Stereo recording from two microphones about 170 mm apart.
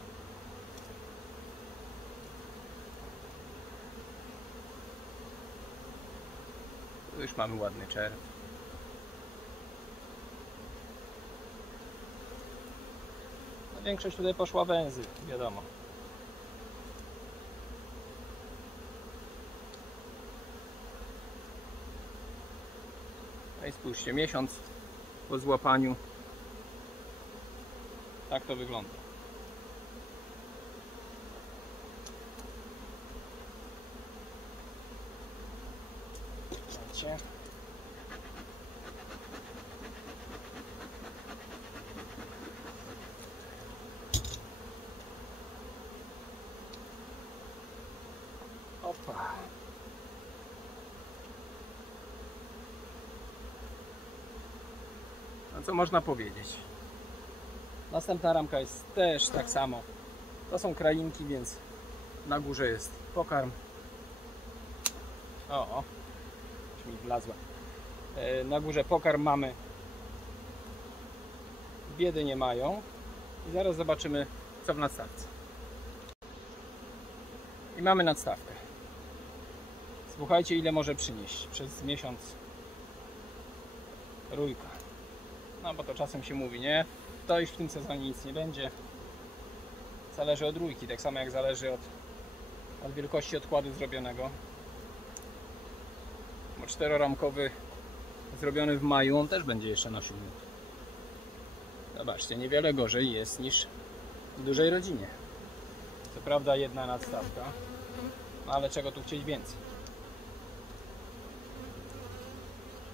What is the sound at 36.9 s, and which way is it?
Bee, 25° left (ahead or behind).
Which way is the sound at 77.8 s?
15° left (ahead or behind).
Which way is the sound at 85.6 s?
5° left (ahead or behind).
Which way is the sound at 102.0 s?
25° left (ahead or behind).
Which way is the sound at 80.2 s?
5° left (ahead or behind).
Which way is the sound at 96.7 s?
5° left (ahead or behind).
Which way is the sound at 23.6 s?
10° left (ahead or behind).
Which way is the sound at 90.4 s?
Centre (ahead or behind).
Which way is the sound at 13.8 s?
Centre (ahead or behind).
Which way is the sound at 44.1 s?
45° left (ahead or behind).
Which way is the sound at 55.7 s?
10° left (ahead or behind).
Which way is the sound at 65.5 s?
Centre (ahead or behind).